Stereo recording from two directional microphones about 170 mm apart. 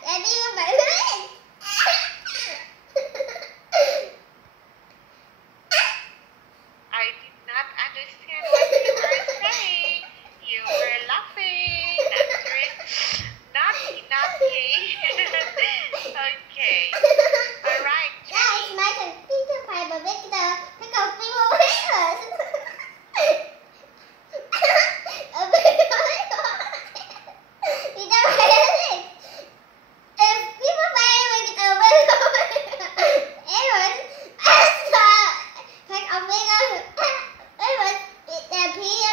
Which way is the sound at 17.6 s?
50° right (ahead or behind).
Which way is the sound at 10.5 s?
45° right (ahead or behind).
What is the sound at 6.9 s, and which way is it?
Telephone, 45° right (ahead or behind).